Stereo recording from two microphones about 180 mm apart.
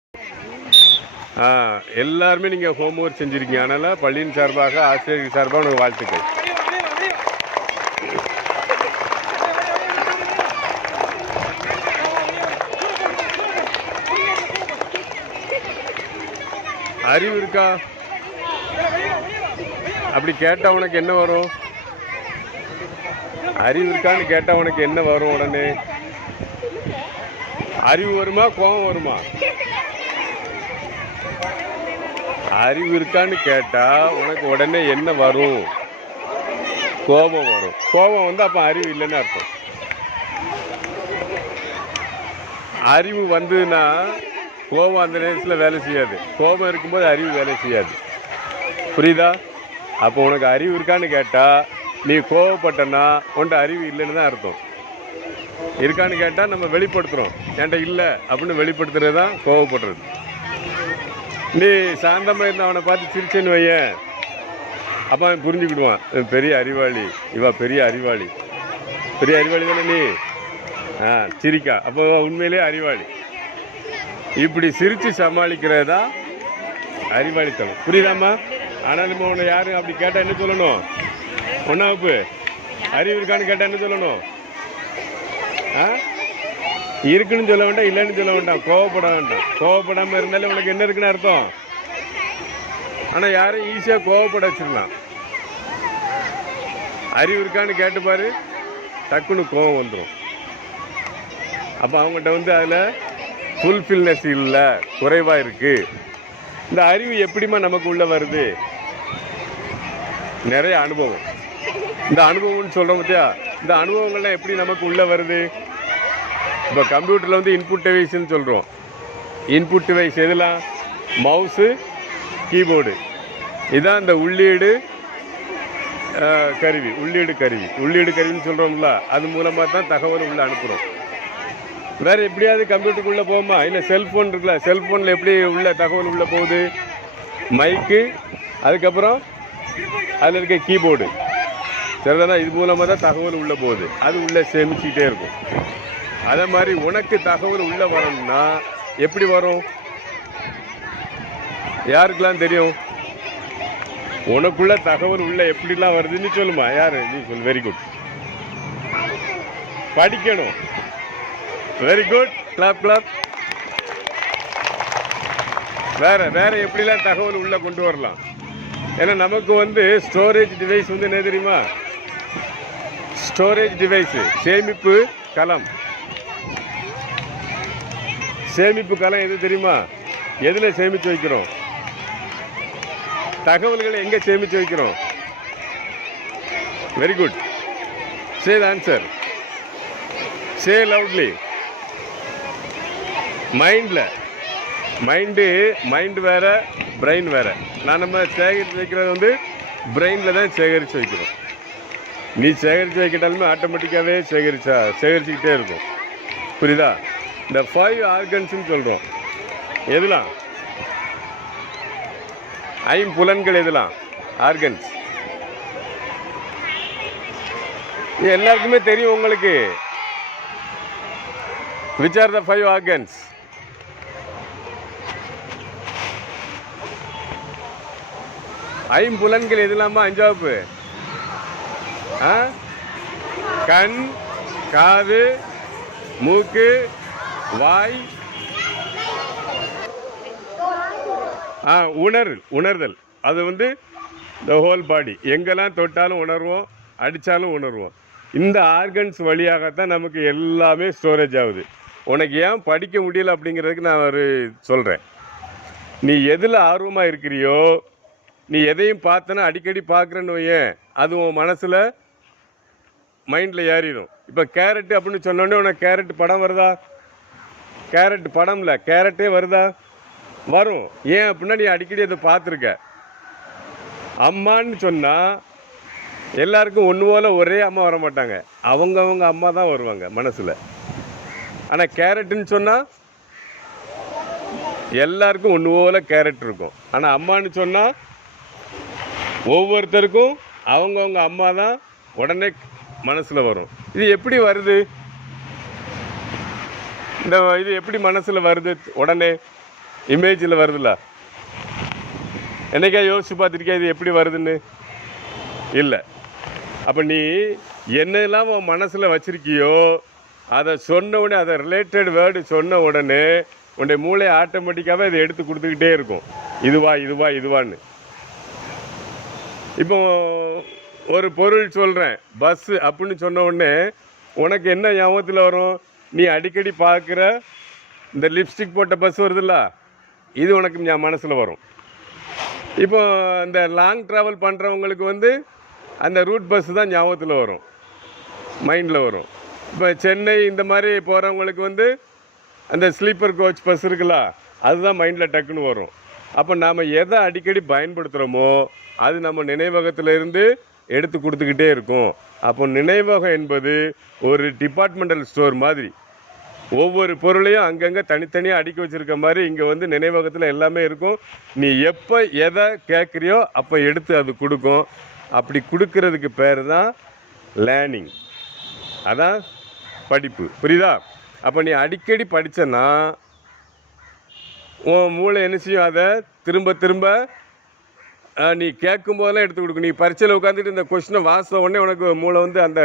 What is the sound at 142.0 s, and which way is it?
Speech, 70° right (ahead or behind).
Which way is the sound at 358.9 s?
70° right (ahead or behind).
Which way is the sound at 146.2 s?
75° right (ahead or behind).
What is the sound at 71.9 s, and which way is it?
Speech, 60° right (ahead or behind).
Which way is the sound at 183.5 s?
65° right (ahead or behind).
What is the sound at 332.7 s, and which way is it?
A man's voice, 65° right (ahead or behind).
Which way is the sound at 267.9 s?
60° right (ahead or behind).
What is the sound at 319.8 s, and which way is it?
A man's voice, 70° right (ahead or behind).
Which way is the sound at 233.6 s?
60° right (ahead or behind).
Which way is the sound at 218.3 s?
65° right (ahead or behind).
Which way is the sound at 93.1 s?
65° right (ahead or behind).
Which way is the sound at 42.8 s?
70° right (ahead or behind).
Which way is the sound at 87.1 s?
50° right (ahead or behind).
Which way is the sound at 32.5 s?
70° right (ahead or behind).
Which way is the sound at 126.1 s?
75° right (ahead or behind).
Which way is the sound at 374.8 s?
75° right (ahead or behind).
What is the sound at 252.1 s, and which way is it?
A man's voice, 70° right (ahead or behind).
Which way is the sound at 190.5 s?
65° right (ahead or behind).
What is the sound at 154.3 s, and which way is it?
Speech, 55° right (ahead or behind).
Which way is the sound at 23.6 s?
75° right (ahead or behind).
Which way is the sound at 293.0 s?
75° right (ahead or behind).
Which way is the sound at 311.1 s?
70° right (ahead or behind).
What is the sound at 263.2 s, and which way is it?
Speech, 70° right (ahead or behind).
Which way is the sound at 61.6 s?
70° right (ahead or behind).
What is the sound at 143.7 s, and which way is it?
Speech, 70° right (ahead or behind).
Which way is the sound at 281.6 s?
65° right (ahead or behind).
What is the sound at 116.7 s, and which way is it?
Speech, 65° right (ahead or behind).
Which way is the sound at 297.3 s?
90° right.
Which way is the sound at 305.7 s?
70° right (ahead or behind).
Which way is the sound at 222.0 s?
85° right.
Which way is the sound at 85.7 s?
55° right (ahead or behind).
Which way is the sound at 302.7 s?
70° right (ahead or behind).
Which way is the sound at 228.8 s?
65° right (ahead or behind).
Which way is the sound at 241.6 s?
65° right (ahead or behind).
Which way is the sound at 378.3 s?
75° right (ahead or behind).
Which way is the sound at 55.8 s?
70° right (ahead or behind).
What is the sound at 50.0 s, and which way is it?
Speech, 55° right (ahead or behind).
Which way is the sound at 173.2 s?
65° right (ahead or behind).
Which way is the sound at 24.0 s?
70° right (ahead or behind).